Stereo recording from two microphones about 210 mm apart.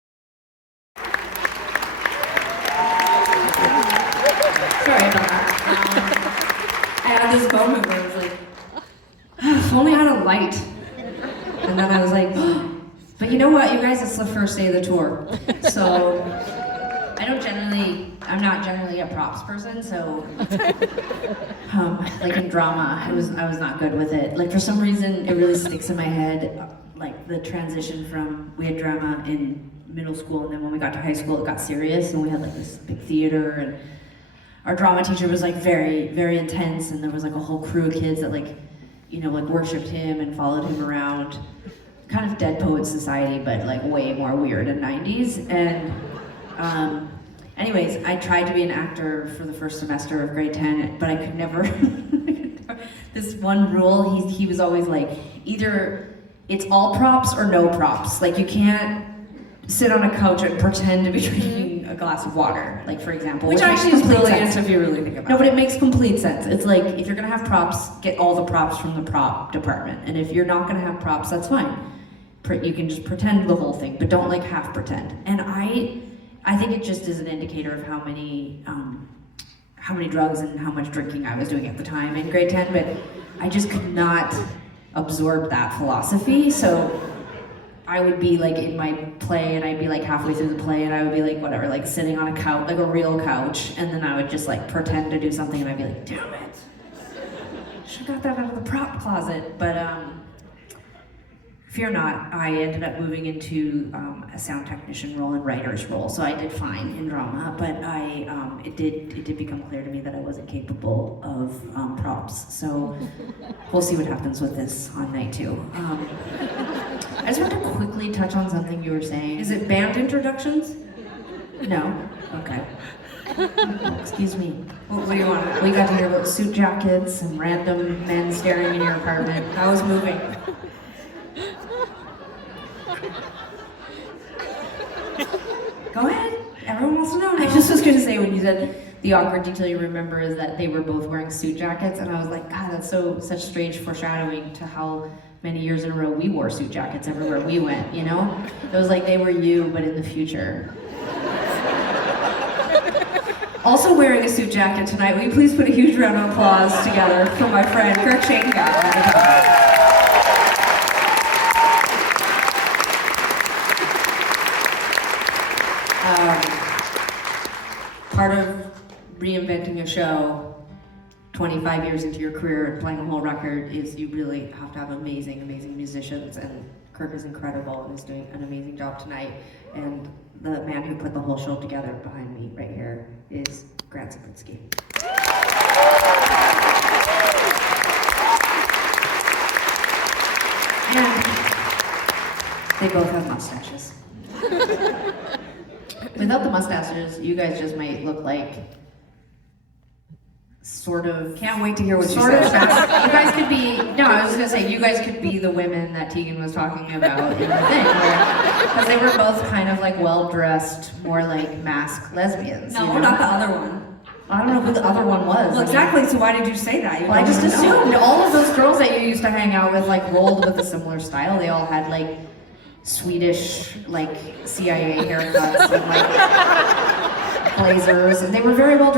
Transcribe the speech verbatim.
Sorry about that. I had this moment where I was like, oh, if only I had a light. And then I was like, but you know what, you guys, it's the first day of the tour. So I don't generally, I'm not generally a props person, so um, like in drama, I was I was not good with it. Like for some reason, it really sticks in my head, like the transition from, we had drama in middle school, and then when we got to high school, it got serious, and we had like this big theater, and our drama teacher was like very, very intense, and there was like a whole crew of kids that like, you know, like worshipped him and followed him around. Kind of Dead Poets Society, but like way more weird in nineties. And um, anyways, I tried to be an actor for the first semester of grade ten, but I could never. This one rule, he, he was always like, either it's all props or no props. Like you can't sit on a couch and pretend to be drinking a glass of water, like for example. Which, which actually is brilliant if you really think about it. No, but it makes complete sense. It's like, if you're gonna have props, get all the props from the prop department. And if you're not gonna have props, that's fine. You can just pretend the whole thing, but don't like half pretend. And I, I think it just is an indicator of how many, um, how many drugs and how much drinking I was doing at the time in grade ten. But I just could not absorb that philosophy. So I would be like in my play, and I'd be like halfway through the play, and I would be like whatever, like sitting on a couch, like a real couch, and then I would just like pretend to do something, and I'd be like, damn it, should have got that out of the prop closet. But um. Fear not, I ended up moving into um, a sound technician role and writer's role, so I did fine in drama, but I um, it did it did become clear to me that I wasn't capable of um, props, so we'll see what happens with this on night two. Um, I just want to quickly touch on something you were saying. Is it band introductions? No? Okay. Oh, excuse me. What, what do you want? We got to hear about suit jackets and random men staring in your apartment. How was moving? Go ahead. Everyone wants to know. I just was going to say, when you said the awkward detail you remember is that they were both wearing suit jackets, and I was like, God, that's so such strange foreshadowing to how many years in a row we wore suit jackets everywhere we went, you know? It was like they were you, but in the future. Also wearing a suit jacket tonight, will you please put a huge round of applause together for my friend Kirk Shakengow. Um, part of reinventing a show twenty-five years into your career, playing a whole record, is you really have to have amazing, amazing musicians, and Kirk is incredible and is doing an amazing job tonight. And the man who put the whole show together behind me right here is Grant Sapinski. And they both have mustaches. Without the mustaches, you guys just might look like sort of. Can't wait to hear what you say. You guys could be. No, I was gonna say you guys could be the women that Tegan was talking about in the thing, because they were both kind of like well-dressed, more like masked lesbians. No, you know? Not the other one. I don't know who the other one was. Well, exactly. So why did you say that? You well, I just assumed know. all of those girls that you used to hang out with like rolled with a similar style. They all had like Swedish, like C I A haircuts and like blazers, and they were very well dressed.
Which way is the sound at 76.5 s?
65° left (ahead or behind).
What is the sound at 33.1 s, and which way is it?
A man's voice, 60° left (ahead or behind).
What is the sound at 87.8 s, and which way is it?
A woman's voice, 65° left (ahead or behind).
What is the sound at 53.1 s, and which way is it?
A woman's voice, 65° left (ahead or behind).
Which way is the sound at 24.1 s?
65° left (ahead or behind).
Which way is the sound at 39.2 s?
65° left (ahead or behind).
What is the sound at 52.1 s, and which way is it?
Chuckle, 60° left (ahead or behind).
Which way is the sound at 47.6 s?
65° left (ahead or behind).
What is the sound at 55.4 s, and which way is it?
A woman's voice, 65° left (ahead or behind).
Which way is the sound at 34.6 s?
60° left (ahead or behind).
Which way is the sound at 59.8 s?
65° left (ahead or behind).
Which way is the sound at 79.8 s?
65° left (ahead or behind).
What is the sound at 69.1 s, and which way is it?
A woman's voice, 65° left (ahead or behind).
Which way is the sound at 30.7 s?
65° left (ahead or behind).